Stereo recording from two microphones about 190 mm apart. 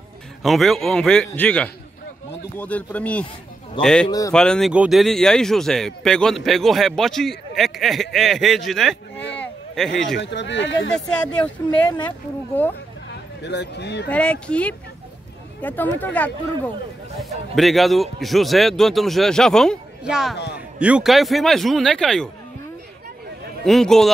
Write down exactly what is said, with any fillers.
Vamos ver, vamos ver, diga. Manda o gol dele pra mim. É, falando em gol dele, e aí, José? Pegou, pegou rebote, é, é, é rede, né? É. É rede. Agradecer a Deus primeiro, né, por o gol. Pela equipe. Pela equipe. Eu estou muito grato por o gol. Obrigado, José, do Antônio José. Já vão? Já. E o Caio fez mais um, né, Caio? Uhum. Um gol lá.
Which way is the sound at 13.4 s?
60° left (ahead or behind).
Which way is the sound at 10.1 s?
70° left (ahead or behind).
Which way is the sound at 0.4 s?
Centre (ahead or behind).